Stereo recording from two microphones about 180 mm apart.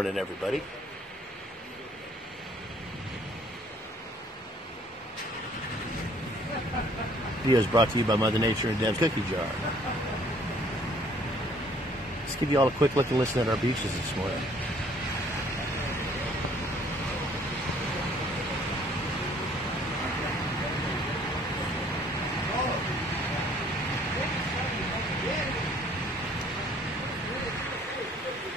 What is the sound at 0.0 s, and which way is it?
A man's voice, centre (ahead or behind).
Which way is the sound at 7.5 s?
20° right (ahead or behind).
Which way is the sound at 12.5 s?
15° right (ahead or behind).